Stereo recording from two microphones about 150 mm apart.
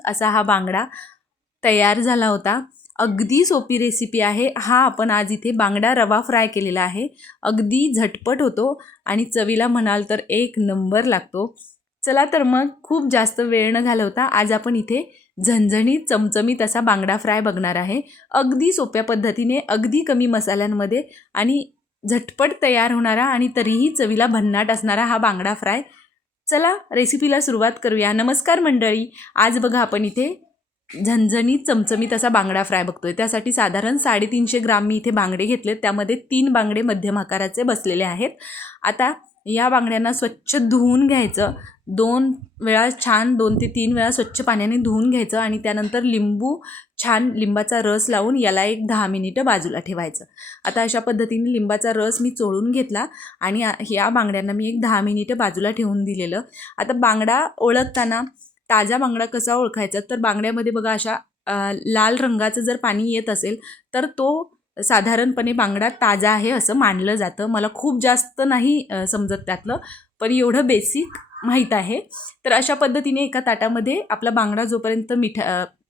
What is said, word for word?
असा हा बांगडा तयार झाला होता। अगदी सोपी रेसिपी आहे। हा आपण आज इथे बांगडा रवा फ्राय केलेला आहे। अगदी झटपट होतो आणि चवीला म्हणाल तर एक नंबर लागतो। चला तर मग खूप जास्त वेळ न घालवता आज आपण इथे झणझणीत चमचमीत असा बांगडा फ्राय बघणार आहे। अगदी सोप्या पद्धतीने, अगदी कमी मसाल्यांमध्ये आणि झटपट तयार होणारा आणि तरीही चवीला भन्नाट असणारा हा बांगडा फ्राय। चला रेसिपीला सुरुवात करूया। नमस्कार मंडळी, आज बघा आपण इथे झणझणीत चमचमीत असा बांगडा फ्राय बघतोय। त्यासाठी साधारण साडेतीनशे ग्राम मी इथे बांगडे घेतलेत। त्यामध्ये तीन बांगडे मध्यम आकाराचे बसलेले आहेत। आता या बांगड्यांना स्वच्छ धुवून घ्यायचं। दोन वेळा छान दोन ते तीन वेळा स्वच्छ पाण्याने धुवून घ्यायचं आणि त्यानंतर लिंबू छान लिंबाचा रस लावून याला एक दहा मिनिटं बाजूला ठेवायचं। आता अशा पद्धतीने लिंबाचा रस मी चोळून घेतला आणि या बांगड्यांना मी एक दहा मिनिटं बाजूला ठेवून दिलेलं। आता बांगडा ओळखताना ताजा बांगडा कसा ओळखायचा, तर बांगड्यामध्ये बघा अशा लाल रंगाचं जर पाणी येत असेल तर तो साधारणपणे बांगडा ताजा आहे असं मानलं जातं। मला खूप जास्त नाही समजत त्यातलं, पण एवढं बेसिक माहीत आहे। तर अशा पद्धतीने एका ताटामध्ये आपला बांगडा जोपर्यंत मिठा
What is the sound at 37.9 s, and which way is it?
Speech, 15° left (ahead or behind).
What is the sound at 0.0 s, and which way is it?
A woman's voice, 15° left (ahead or behind).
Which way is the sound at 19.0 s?
20° left (ahead or behind).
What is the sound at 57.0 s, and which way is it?
A woman's voice, 15° left (ahead or behind).